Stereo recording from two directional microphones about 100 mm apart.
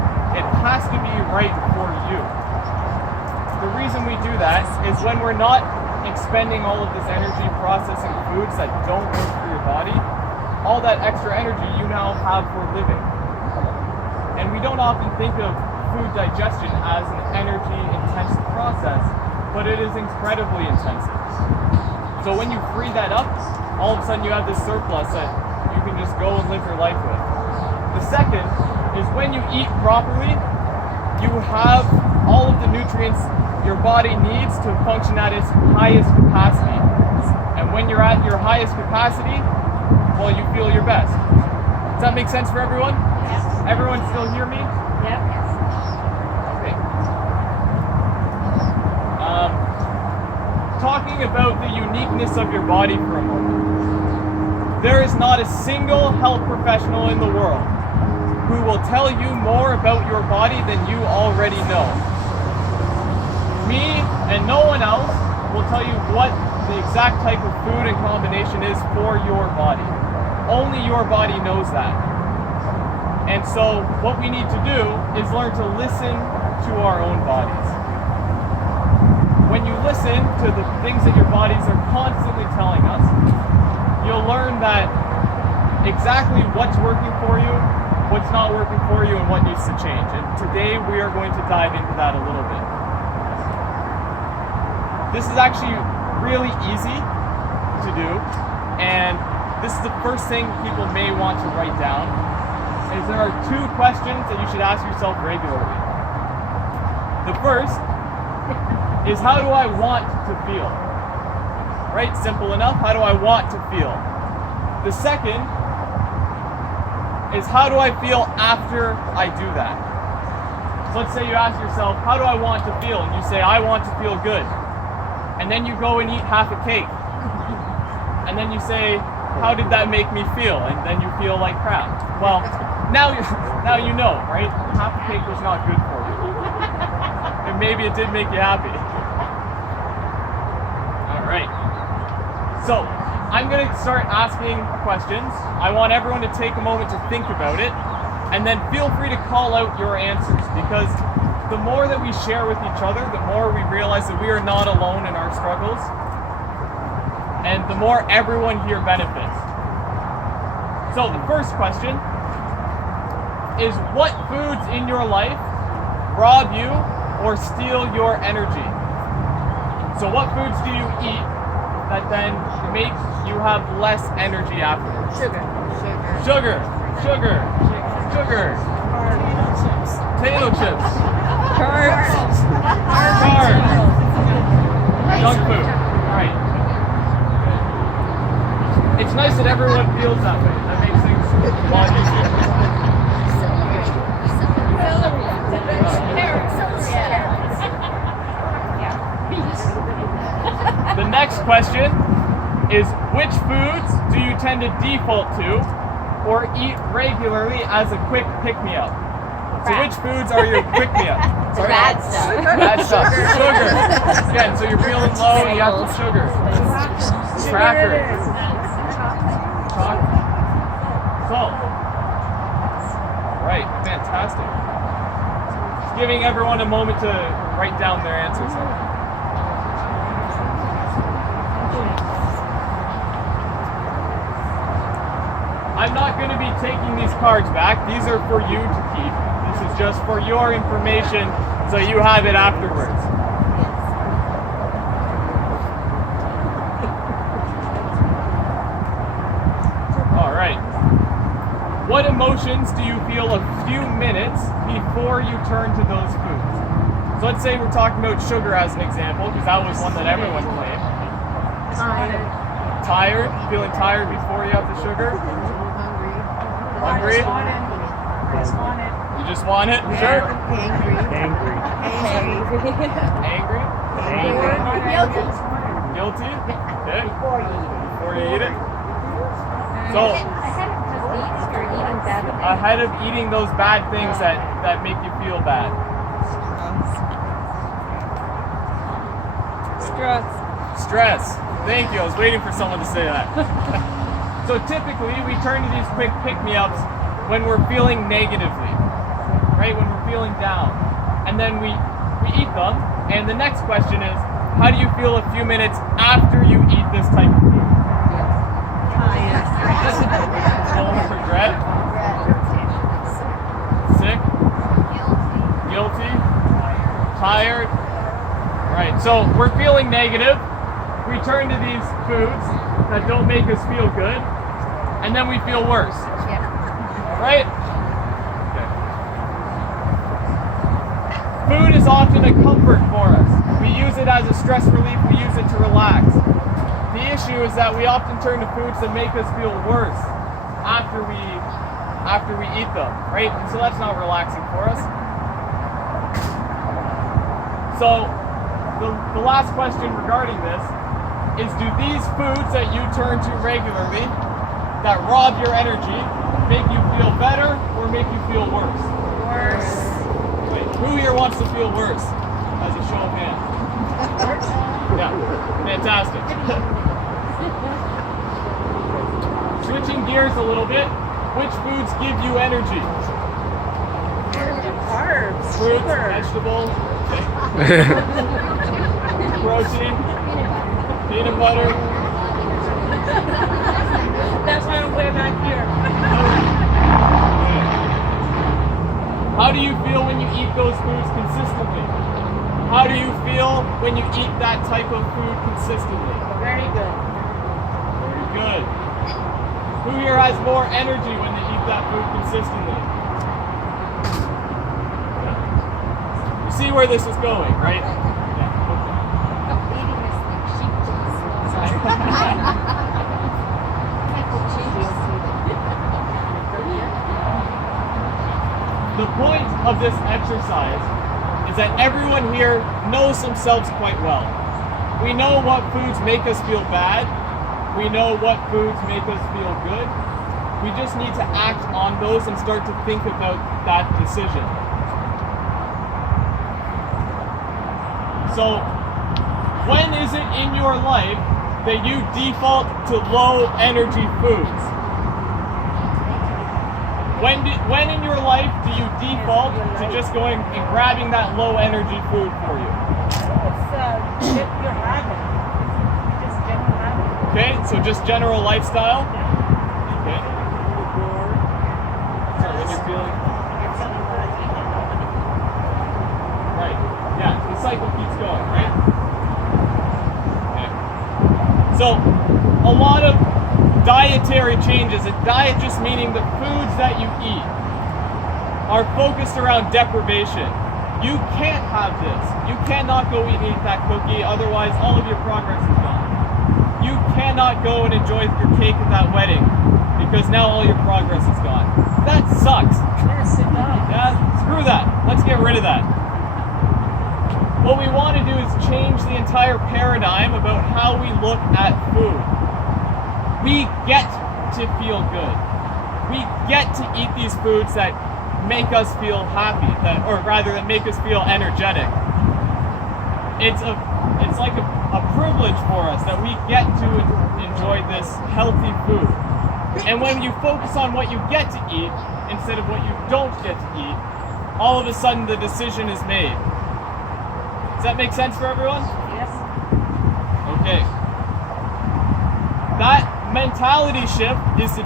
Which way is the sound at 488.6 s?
20° right (ahead or behind).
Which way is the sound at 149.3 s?
55° left (ahead or behind).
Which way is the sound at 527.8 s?
20° right (ahead or behind).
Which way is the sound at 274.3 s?
25° right (ahead or behind).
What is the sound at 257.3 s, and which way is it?
Speech, 20° right (ahead or behind).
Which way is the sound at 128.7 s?
20° right (ahead or behind).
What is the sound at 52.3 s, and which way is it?
Speech, 20° right (ahead or behind).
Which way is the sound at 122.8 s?
20° right (ahead or behind).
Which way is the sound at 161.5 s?
20° right (ahead or behind).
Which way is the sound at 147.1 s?
20° right (ahead or behind).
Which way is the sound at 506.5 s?
20° right (ahead or behind).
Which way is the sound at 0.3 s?
20° right (ahead or behind).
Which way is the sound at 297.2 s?
25° right (ahead or behind).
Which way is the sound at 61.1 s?
20° right (ahead or behind).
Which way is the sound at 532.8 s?
20° right (ahead or behind).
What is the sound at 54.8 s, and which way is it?
Speech, 25° right (ahead or behind).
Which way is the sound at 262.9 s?
20° right (ahead or behind).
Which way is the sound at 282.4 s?
25° right (ahead or behind).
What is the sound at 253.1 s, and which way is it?
Speech, 20° right (ahead or behind).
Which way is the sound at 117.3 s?
25° right (ahead or behind).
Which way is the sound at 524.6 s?
20° right (ahead or behind).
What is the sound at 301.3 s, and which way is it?
Speech, 20° right (ahead or behind).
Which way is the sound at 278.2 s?
20° right (ahead or behind).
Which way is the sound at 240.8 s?
15° right (ahead or behind).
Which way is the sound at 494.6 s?
20° right (ahead or behind).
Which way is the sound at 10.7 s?
25° right (ahead or behind).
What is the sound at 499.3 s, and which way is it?
Speech, 15° right (ahead or behind).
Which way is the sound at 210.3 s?
20° right (ahead or behind).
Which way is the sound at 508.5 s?
20° right (ahead or behind).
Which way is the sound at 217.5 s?
25° right (ahead or behind).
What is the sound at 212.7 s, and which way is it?
Speech, 25° right (ahead or behind).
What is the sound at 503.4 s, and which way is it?
Speech, 15° right (ahead or behind).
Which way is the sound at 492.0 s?
20° right (ahead or behind).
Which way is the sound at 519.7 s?
20° right (ahead or behind).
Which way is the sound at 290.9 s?
25° right (ahead or behind).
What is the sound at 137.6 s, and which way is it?
Speech, 20° right (ahead or behind).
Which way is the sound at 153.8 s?
20° right (ahead or behind).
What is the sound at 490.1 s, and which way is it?
Speech, 20° right (ahead or behind).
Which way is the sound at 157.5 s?
20° right (ahead or behind).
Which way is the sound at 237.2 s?
20° right (ahead or behind).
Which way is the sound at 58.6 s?
20° right (ahead or behind).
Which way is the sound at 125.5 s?
20° right (ahead or behind).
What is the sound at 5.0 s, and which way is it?
Speech, 25° right (ahead or behind).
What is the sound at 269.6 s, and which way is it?
Speech, 20° right (ahead or behind).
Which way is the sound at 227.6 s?
25° right (ahead or behind).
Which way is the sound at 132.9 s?
20° right (ahead or behind).